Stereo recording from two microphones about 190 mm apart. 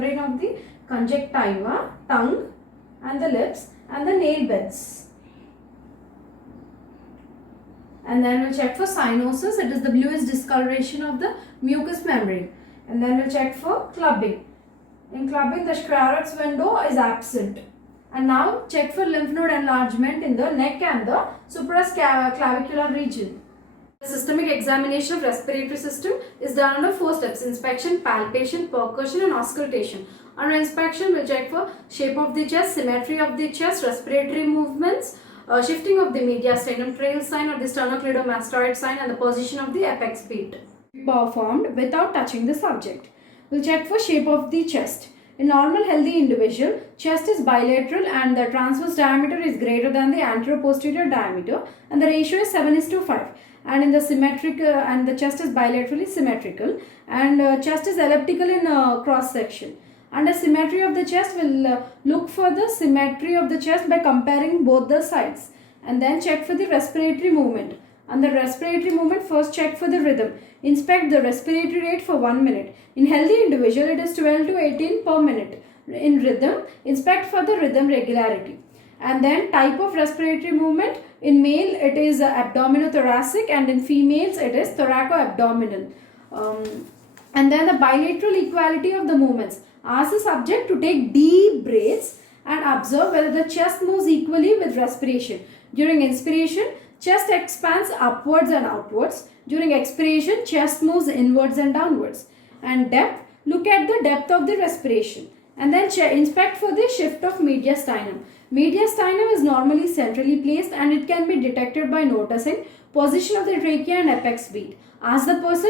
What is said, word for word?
of the conjunctiva, tongue and the lips and the nail beds. And then we'll check for cyanosis. It is the bluish discoloration of the mucous membrane. And then we'll check for clubbing. In clubbing, the Schwerett's window is absent. And now check for lymph node enlargement in the neck and the supraclavicular region. The systemic examination of respiratory system is done under four steps: inspection, palpation, percussion and auscultation. Under inspection, we'll check for shape of the chest, symmetry of the chest, respiratory movements, uh, shifting of the mediastinum trail sign or the sternocleidomastoid sign, and the position of the apex beat. Performed without touching the subject. We'll check for shape of the chest. In normal healthy individual, chest is bilateral and the transverse diameter is greater than the anterior-posterior diameter, and the ratio is seven is to five. And in the symmetric uh, and the chest is bilaterally symmetrical, and uh, chest is elliptical in uh, cross section. Under symmetry of the chest, we'll uh, look for the symmetry of the chest by comparing both the sides, and then check for the respiratory movement. Under respiratory movement, first check for the rhythm. Inspect the respiratory rate for one minute. In healthy individual, it is twelve to eighteen per minute. In rhythm, inspect for the rhythm regularity. And then type of respiratory movement. In male, it is uh, abdominothoracic, and in females, it is thoraco-abdominal. Um, and then the bilateral equality of the movements. Ask the subject to take deep breaths and observe whether the chest moves equally with respiration. During inspiration, chest expands upwards and outwards. During expiration, chest moves inwards and downwards. And depth, look at the depth of the respiration. And then inspect for the shift of mediastinum. Mediastinum is normally centrally placed and it can be detected by noticing position of the trachea and apex beat. Ask the person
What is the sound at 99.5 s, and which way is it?
A woman's voice, 40° left (ahead or behind).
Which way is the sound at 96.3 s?
35° left (ahead or behind).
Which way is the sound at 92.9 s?
40° left (ahead or behind).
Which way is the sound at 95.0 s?
35° left (ahead or behind).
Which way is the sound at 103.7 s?
35° left (ahead or behind).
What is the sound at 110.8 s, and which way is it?
A woman's voice, 40° left (ahead or behind).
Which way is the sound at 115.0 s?
35° left (ahead or behind).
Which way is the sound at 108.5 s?
40° left (ahead or behind).